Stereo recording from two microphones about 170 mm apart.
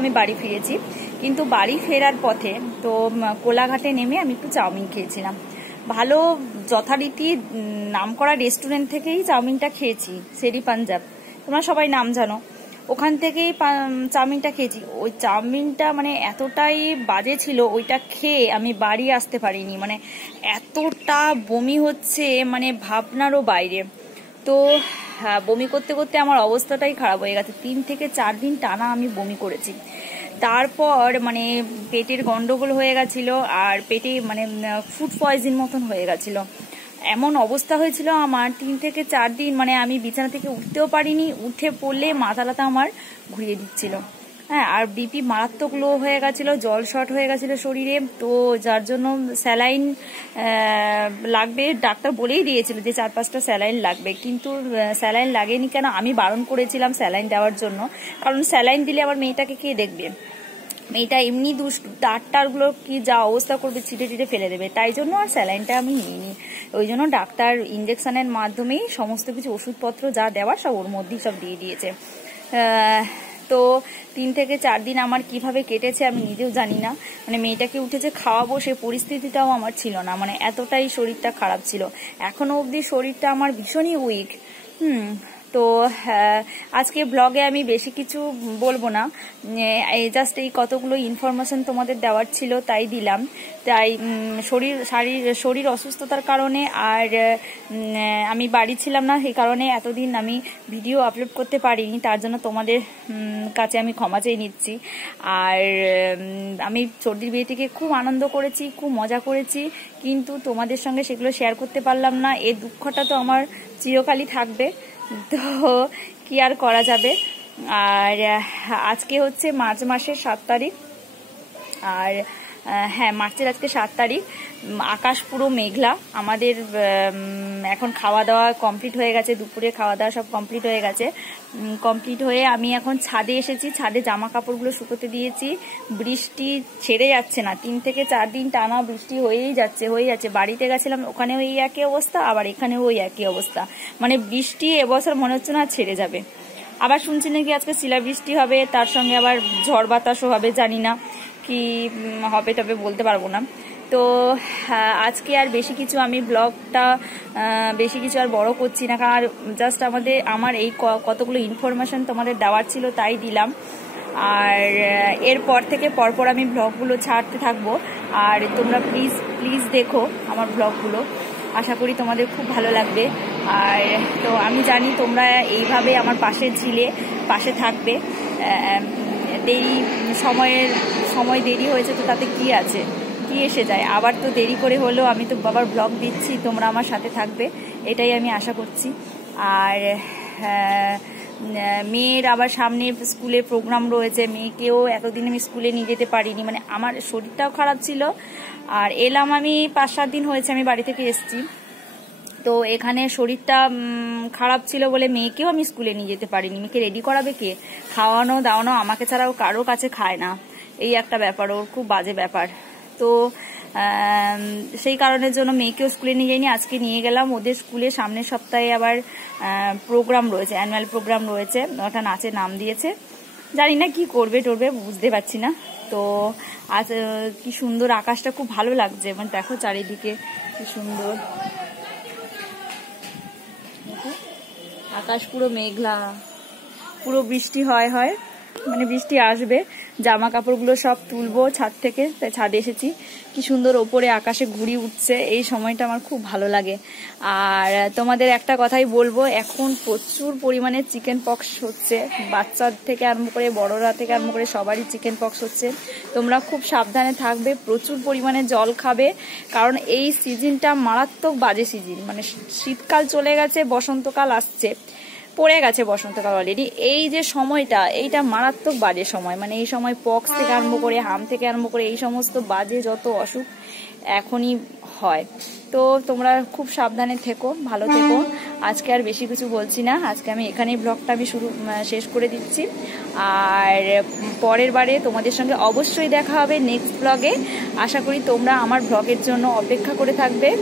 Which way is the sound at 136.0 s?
10° right (ahead or behind).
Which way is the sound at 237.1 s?
15° right (ahead or behind).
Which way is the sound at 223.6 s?
10° right (ahead or behind).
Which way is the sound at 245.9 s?
5° right (ahead or behind).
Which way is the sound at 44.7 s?
10° right (ahead or behind).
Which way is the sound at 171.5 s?
15° right (ahead or behind).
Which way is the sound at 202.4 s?
10° right (ahead or behind).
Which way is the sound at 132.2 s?
5° right (ahead or behind).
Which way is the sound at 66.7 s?
10° right (ahead or behind).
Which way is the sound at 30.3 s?
10° right (ahead or behind).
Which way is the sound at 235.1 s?
25° left (ahead or behind).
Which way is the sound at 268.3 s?
10° right (ahead or behind).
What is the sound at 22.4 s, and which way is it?
Speech, 5° right (ahead or behind).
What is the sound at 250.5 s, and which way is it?
A woman's voice, 10° right (ahead or behind).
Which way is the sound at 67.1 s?
10° right (ahead or behind).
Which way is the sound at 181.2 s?
10° right (ahead or behind).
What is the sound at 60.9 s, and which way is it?
Speech, 10° right (ahead or behind).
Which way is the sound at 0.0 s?
15° right (ahead or behind).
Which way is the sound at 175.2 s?
15° right (ahead or behind).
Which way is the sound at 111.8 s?
10° right (ahead or behind).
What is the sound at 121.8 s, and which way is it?
Speech, 10° right (ahead or behind).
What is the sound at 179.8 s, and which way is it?
Speech, 60° right (ahead or behind).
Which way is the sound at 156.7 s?
10° right (ahead or behind).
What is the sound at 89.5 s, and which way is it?
Speech, 10° right (ahead or behind).